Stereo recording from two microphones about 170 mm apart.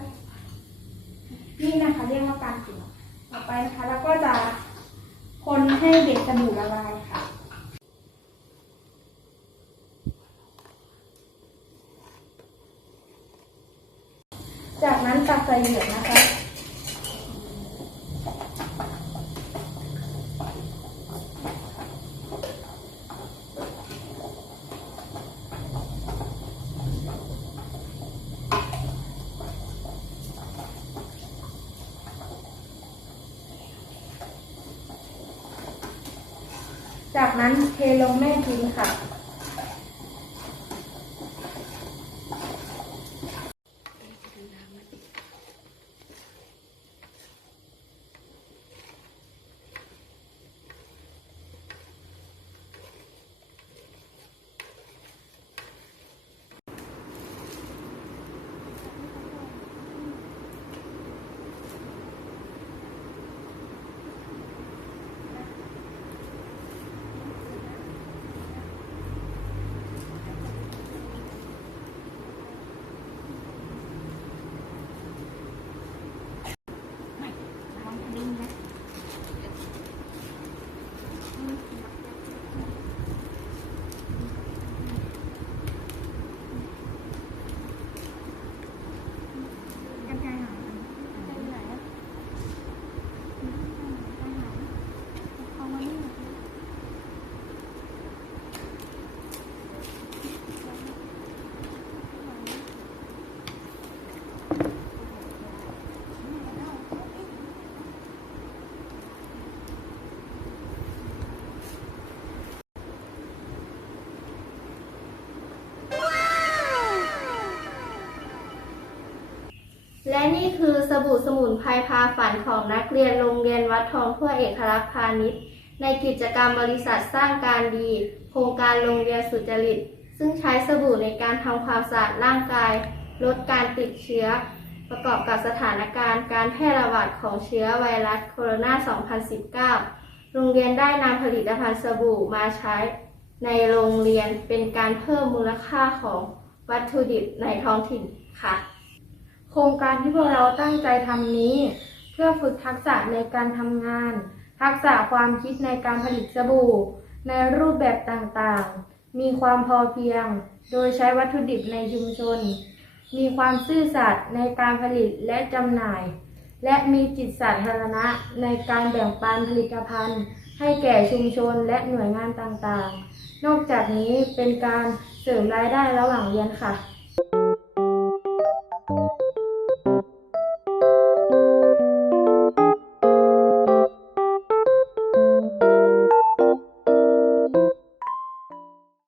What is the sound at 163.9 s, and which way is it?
A woman's voice, 10° right (ahead or behind).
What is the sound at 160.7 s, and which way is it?
A woman's voice, 5° right (ahead or behind).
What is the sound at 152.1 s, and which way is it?
A woman's voice, 5° right (ahead or behind).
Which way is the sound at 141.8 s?
20° left (ahead or behind).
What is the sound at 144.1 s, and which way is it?
A woman's voice, 20° left (ahead or behind).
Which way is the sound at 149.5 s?
5° right (ahead or behind).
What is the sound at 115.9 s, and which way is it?
Cat, centre (ahead or behind).